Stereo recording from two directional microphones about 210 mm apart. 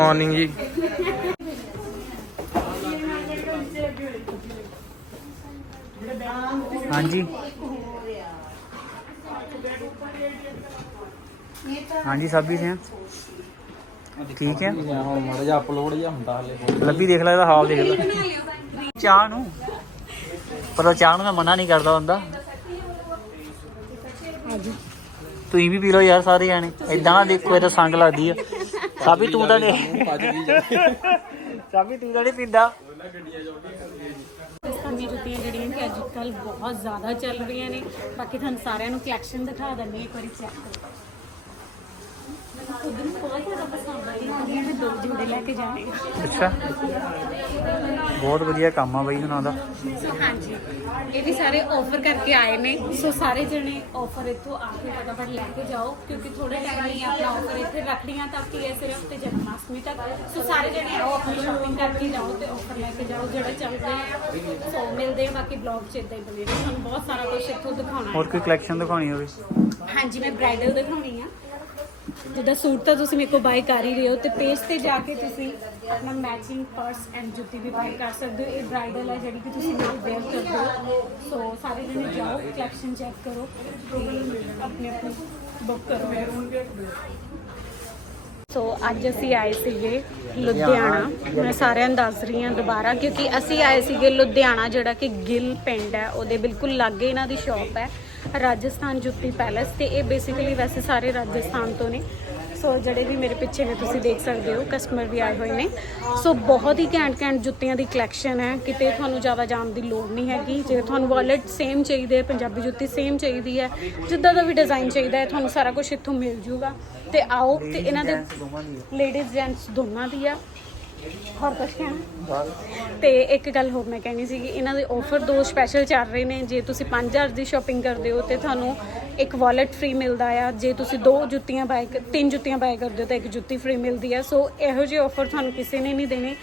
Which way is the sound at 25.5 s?
5° left (ahead or behind).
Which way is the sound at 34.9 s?
Centre (ahead or behind).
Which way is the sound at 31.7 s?
35° left (ahead or behind).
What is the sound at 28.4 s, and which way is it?
Chuckle, centre (ahead or behind).